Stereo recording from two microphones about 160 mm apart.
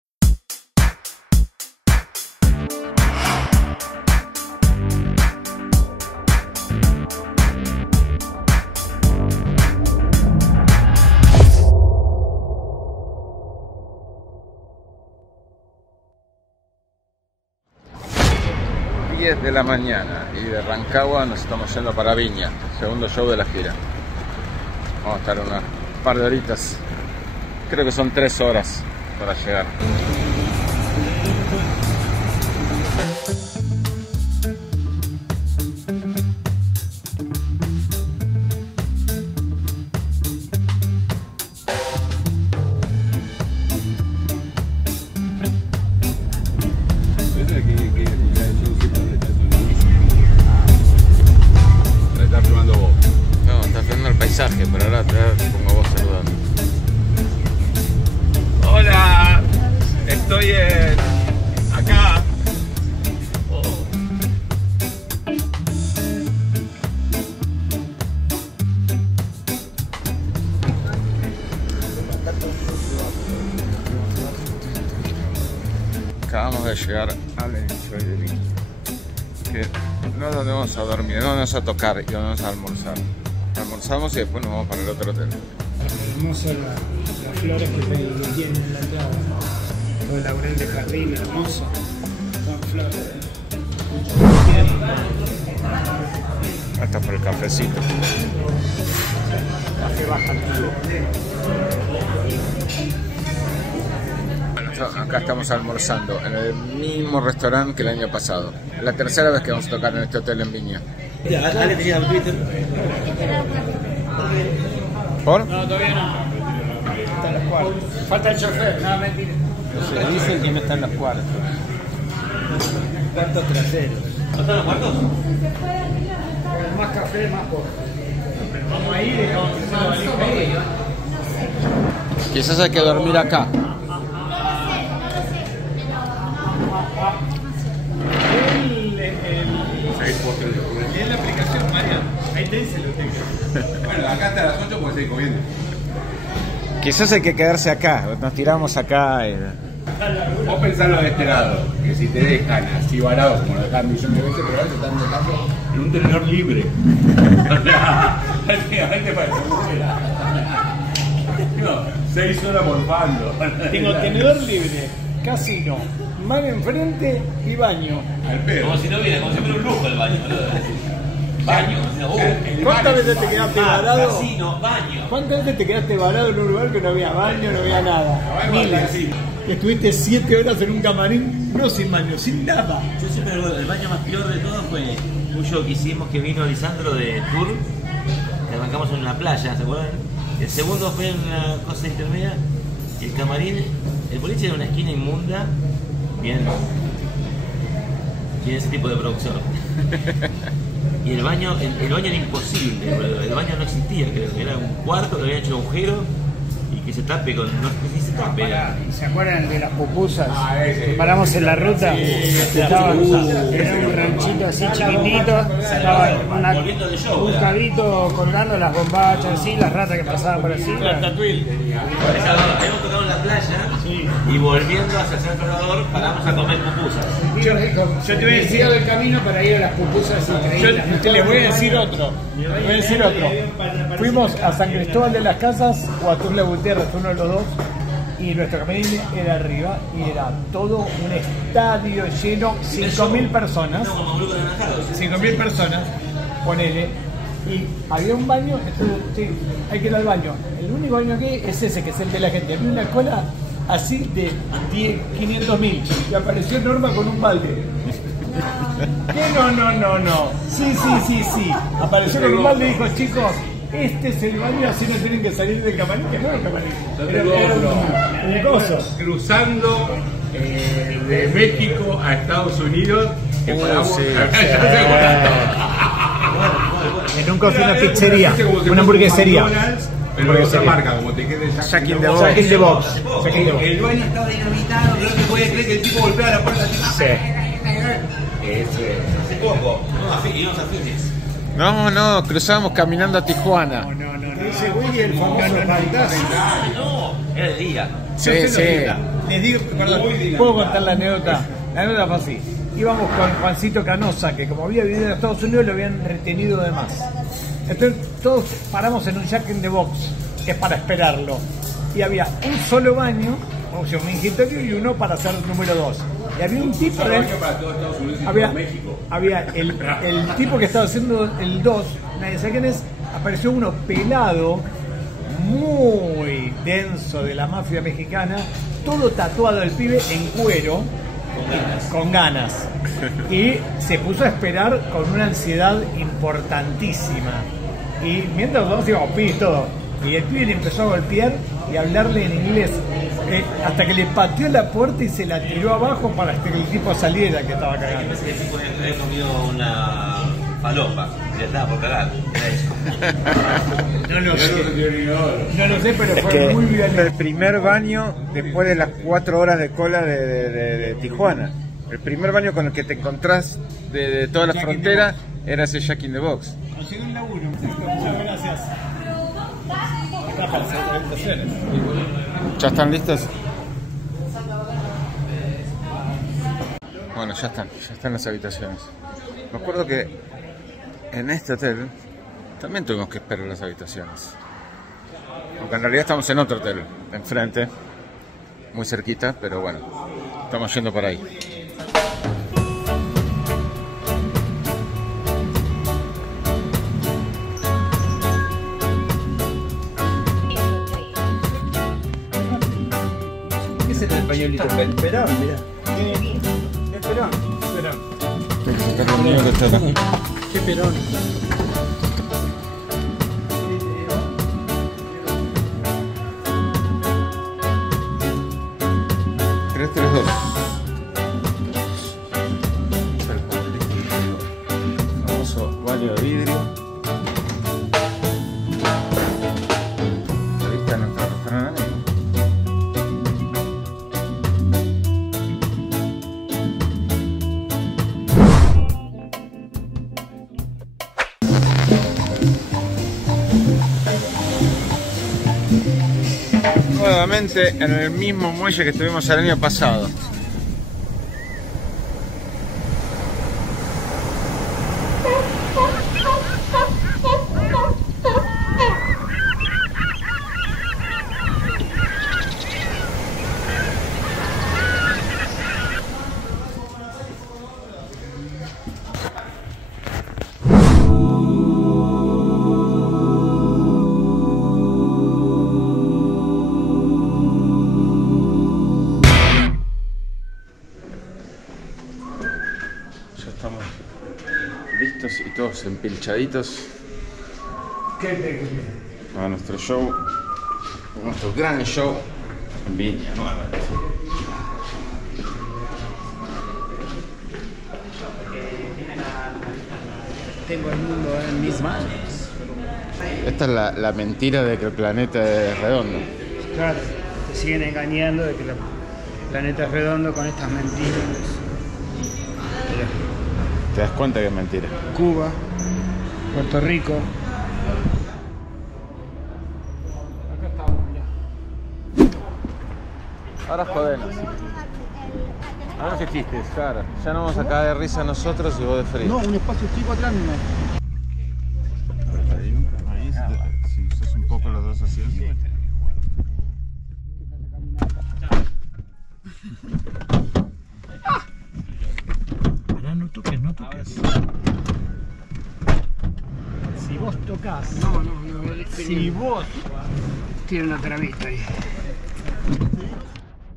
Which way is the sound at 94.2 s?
Centre (ahead or behind).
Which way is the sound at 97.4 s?
5° right (ahead or behind).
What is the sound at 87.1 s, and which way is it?
Speech, centre (ahead or behind).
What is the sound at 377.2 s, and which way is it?
A man's voice, 5° right (ahead or behind).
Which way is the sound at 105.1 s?
15° right (ahead or behind).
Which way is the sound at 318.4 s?
15° right (ahead or behind).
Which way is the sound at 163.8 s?
50° right (ahead or behind).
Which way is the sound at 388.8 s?
20° right (ahead or behind).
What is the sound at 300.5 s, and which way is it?
Speech, 15° right (ahead or behind).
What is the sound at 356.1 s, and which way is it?
A man's voice, 15° right (ahead or behind).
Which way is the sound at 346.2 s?
15° right (ahead or behind).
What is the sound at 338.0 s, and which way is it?
A man's voice, 15° right (ahead or behind).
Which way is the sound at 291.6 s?
Centre (ahead or behind).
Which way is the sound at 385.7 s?
15° right (ahead or behind).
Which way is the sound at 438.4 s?
Centre (ahead or behind).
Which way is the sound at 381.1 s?
20° right (ahead or behind).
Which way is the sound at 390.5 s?
10° right (ahead or behind).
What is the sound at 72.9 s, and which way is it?
Music, centre (ahead or behind).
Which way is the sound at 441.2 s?
Centre (ahead or behind).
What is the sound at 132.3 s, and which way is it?
Speech, centre (ahead or behind).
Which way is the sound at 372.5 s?
5° left (ahead or behind).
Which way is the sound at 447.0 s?
Centre (ahead or behind).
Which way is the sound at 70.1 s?
Centre (ahead or behind).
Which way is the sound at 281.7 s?
15° right (ahead or behind).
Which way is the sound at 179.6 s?
50° right (ahead or behind).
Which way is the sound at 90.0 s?
Centre (ahead or behind).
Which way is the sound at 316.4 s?
15° right (ahead or behind).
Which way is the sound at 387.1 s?
25° right (ahead or behind).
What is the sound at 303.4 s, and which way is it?
Speech, 15° right (ahead or behind).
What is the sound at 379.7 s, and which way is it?
Speech, 20° right (ahead or behind).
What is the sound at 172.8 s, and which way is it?
Speech, 25° right (ahead or behind).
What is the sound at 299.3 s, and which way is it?
A man's voice, 90° right.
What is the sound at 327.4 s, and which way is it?
A man's voice, 15° right (ahead or behind).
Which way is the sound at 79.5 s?
Centre (ahead or behind).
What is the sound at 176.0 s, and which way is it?
Speech, 30° right (ahead or behind).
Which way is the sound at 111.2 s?
75° left (ahead or behind).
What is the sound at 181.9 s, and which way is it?
A man's voice, 85° right.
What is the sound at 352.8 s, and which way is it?
A man's voice, centre (ahead or behind).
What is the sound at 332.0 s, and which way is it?
A man's voice, 15° right (ahead or behind).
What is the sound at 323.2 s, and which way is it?
A man's voice, 15° right (ahead or behind).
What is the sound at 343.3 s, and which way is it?
A man's voice, 20° right (ahead or behind).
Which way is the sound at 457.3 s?
Centre (ahead or behind).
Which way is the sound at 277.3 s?
20° right (ahead or behind).